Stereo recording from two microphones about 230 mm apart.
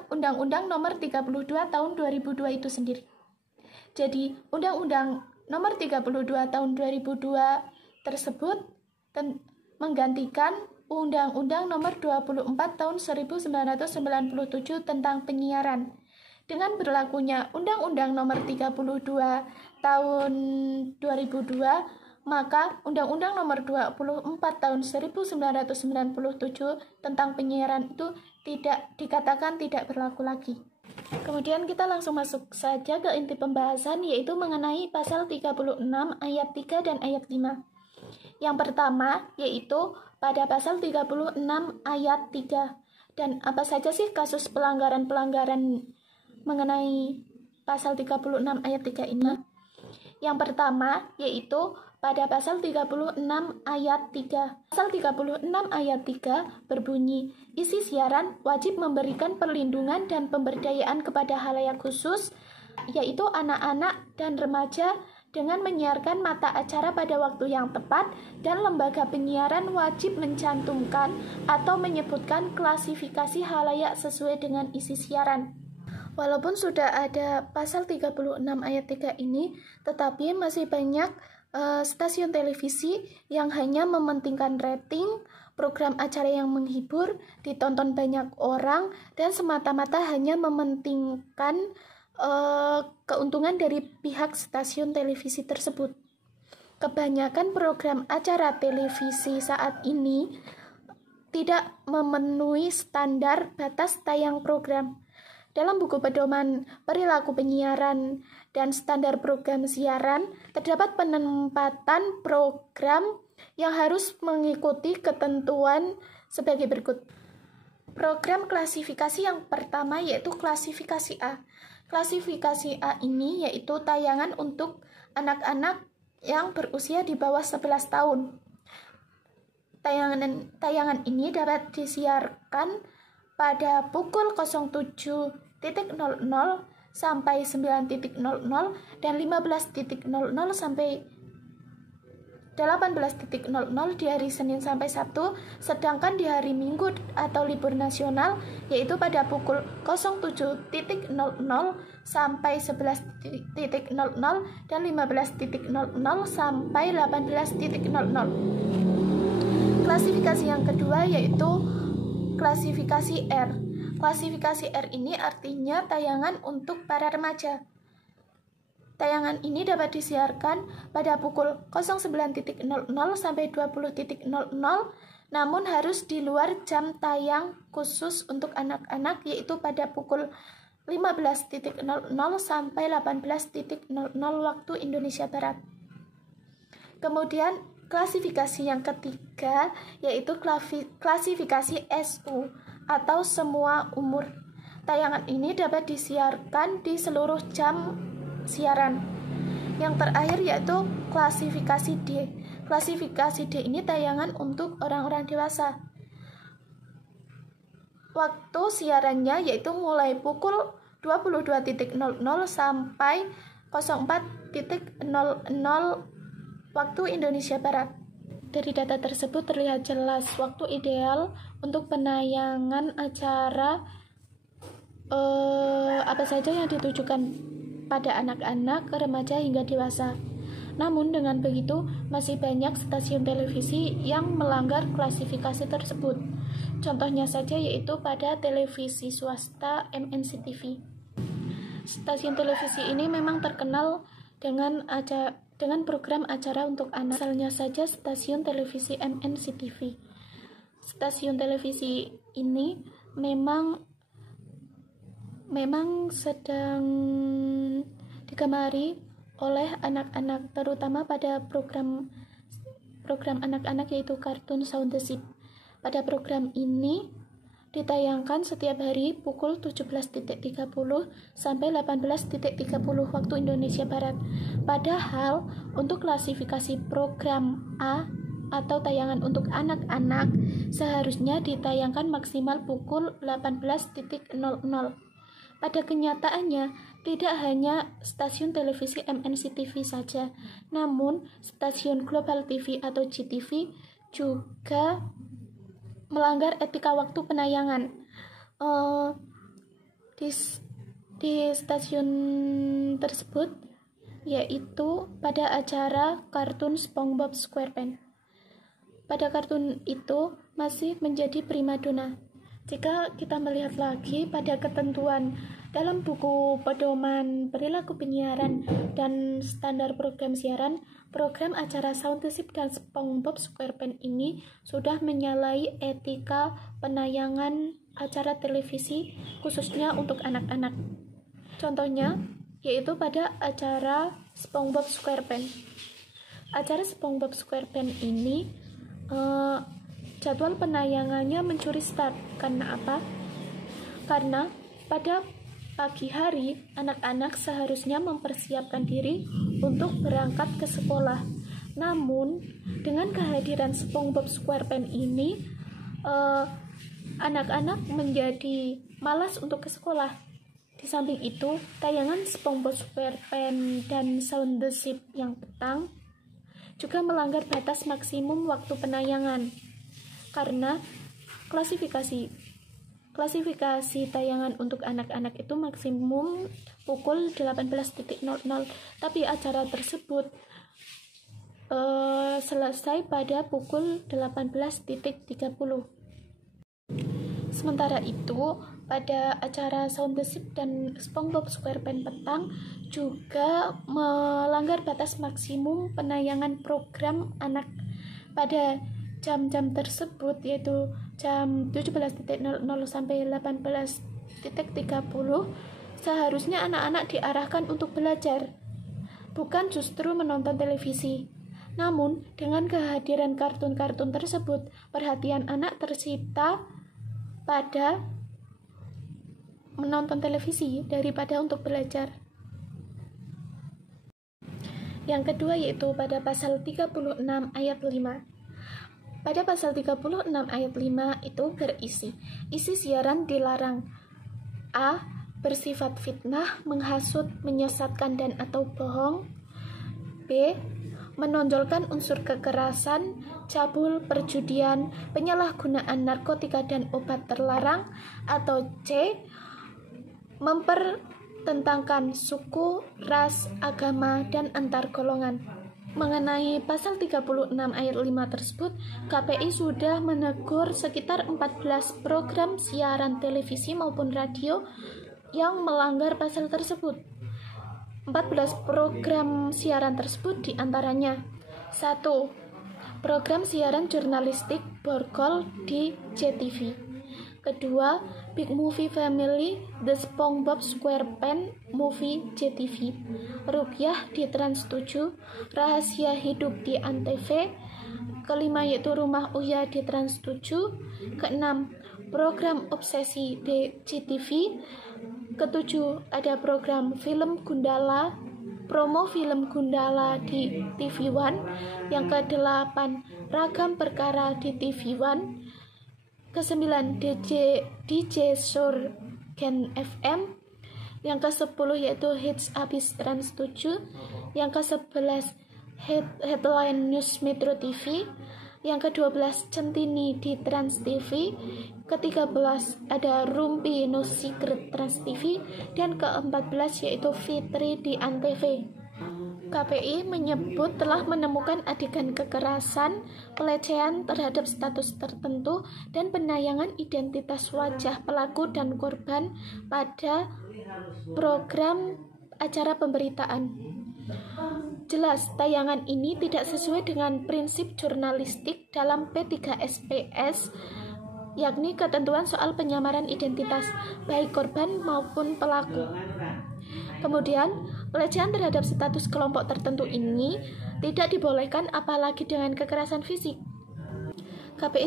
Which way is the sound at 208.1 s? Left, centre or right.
Centre.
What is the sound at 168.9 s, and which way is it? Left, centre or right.
Speech, centre.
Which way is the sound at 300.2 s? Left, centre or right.
Centre.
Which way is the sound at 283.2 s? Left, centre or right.
Centre.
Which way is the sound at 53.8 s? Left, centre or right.
Left.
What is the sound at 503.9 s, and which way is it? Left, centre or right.
Speech, left.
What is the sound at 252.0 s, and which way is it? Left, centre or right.
A child's voice, left.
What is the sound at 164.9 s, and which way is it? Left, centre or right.
Speech, centre.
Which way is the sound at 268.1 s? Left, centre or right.
Centre.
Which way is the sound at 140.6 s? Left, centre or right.
Centre.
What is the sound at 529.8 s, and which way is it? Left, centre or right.
A woman's voice, left.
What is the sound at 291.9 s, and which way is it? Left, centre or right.
A child's voice, centre.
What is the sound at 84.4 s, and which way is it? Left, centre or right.
Speech, centre.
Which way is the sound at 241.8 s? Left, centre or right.
Centre.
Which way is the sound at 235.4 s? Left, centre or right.
Centre.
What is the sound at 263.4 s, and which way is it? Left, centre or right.
A woman's voice, centre.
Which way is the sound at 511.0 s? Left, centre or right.
Centre.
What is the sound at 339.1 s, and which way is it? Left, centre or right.
A woman's voice, centre.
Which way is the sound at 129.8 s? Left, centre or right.
Centre.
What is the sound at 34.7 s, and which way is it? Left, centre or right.
A woman's voice, centre.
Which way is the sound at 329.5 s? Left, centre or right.
Centre.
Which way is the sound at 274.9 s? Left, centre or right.
Centre.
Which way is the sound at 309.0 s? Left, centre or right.
Centre.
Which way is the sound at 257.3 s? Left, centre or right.
Left.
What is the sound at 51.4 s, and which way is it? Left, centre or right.
A woman's voice, centre.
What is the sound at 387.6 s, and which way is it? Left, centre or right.
A woman's voice, centre.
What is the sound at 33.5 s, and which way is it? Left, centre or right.
A woman's voice, left.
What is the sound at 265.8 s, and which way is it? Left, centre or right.
A woman's voice, centre.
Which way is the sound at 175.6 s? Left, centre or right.
Centre.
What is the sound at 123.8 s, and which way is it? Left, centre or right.
A woman's voice, centre.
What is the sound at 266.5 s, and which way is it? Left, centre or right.
A woman's voice, left.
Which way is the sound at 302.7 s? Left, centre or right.
Centre.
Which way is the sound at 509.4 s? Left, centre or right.
Left.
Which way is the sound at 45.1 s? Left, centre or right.
Left.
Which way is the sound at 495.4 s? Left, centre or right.
Centre.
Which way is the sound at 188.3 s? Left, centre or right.
Centre.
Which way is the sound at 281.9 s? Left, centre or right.
Left.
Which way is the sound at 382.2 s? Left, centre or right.
Centre.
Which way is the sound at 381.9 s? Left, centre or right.
Left.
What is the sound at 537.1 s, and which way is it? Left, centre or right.
A woman's voice, centre.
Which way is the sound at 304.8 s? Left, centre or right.
Centre.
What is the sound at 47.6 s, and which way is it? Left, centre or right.
A woman's voice, centre.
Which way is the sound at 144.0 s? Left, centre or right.
Centre.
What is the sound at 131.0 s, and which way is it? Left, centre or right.
A woman's voice, centre.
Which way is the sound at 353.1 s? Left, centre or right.
Centre.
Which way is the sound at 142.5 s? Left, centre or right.
Centre.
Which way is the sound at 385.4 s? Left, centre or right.
Centre.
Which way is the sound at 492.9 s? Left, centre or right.
Left.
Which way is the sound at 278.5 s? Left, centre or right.
Centre.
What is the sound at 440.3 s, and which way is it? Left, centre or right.
A woman's voice, centre.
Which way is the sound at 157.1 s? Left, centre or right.
Centre.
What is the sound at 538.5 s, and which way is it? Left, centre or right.
A woman's voice, centre.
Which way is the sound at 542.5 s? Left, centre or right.
Centre.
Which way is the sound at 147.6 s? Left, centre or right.
Centre.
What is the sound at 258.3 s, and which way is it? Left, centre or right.
A woman's voice, centre.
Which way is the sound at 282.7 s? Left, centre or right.
Left.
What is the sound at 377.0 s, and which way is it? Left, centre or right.
A woman's voice, centre.